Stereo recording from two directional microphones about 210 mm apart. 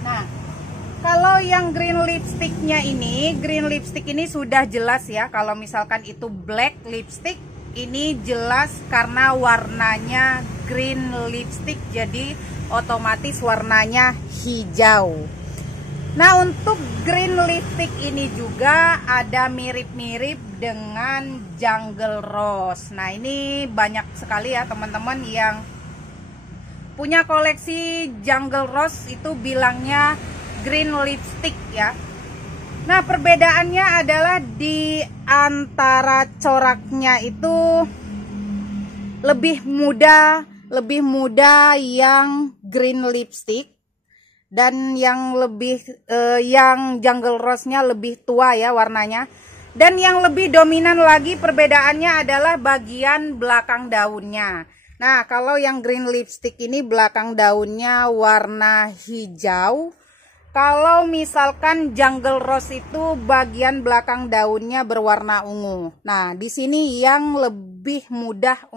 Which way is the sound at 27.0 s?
5° left (ahead or behind).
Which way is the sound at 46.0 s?
10° left (ahead or behind).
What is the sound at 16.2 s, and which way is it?
Speech, 15° left (ahead or behind).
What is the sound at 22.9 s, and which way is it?
Speech, 5° left (ahead or behind).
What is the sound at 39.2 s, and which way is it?
Speech, 10° left (ahead or behind).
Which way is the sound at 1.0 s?
15° left (ahead or behind).